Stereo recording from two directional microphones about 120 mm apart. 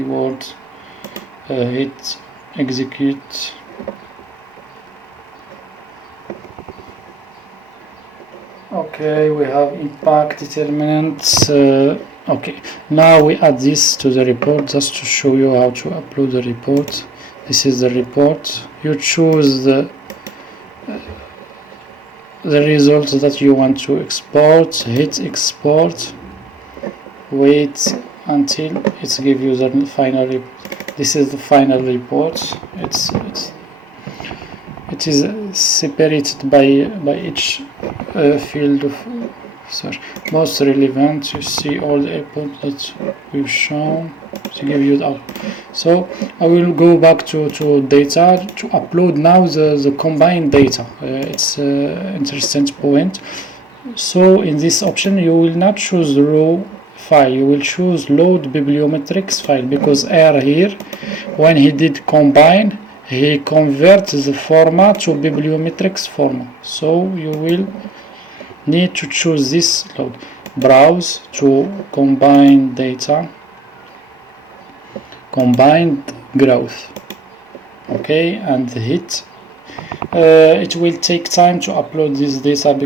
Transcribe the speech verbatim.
keyboard, uh, hit execute. Okay, we have impact determinants. Uh, okay, now we add this to the report just to show you how to upload the report. This is the report. You choose the uh, the results that you want to export, hit export, wait until it's give you the final report. This is the final report. It's, it's it is separated by by each uh, field of sorry most relevant. You see all the output that we've shown to give you the output. So I will go back to to data to upload now the the combined data. Uh, it's an interesting point. So in this option you will not choose the raw file, you will choose load bibliometrics file, because R here when he did combine he converts the format to bibliometrics format. So you will need to choose this load. Browse to combine data, combined growth. Okay, and hit. Uh, it will take time to upload this data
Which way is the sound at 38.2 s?
90° left.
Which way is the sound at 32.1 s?
75° left (ahead or behind).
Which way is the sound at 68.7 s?
90° left.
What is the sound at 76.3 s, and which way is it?
Speech, 90° left.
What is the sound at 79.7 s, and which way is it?
Speech, 65° left (ahead or behind).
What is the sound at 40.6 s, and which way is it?
Speech, 90° left.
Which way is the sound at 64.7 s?
90° left.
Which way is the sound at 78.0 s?
90° left.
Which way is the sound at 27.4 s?
90° left.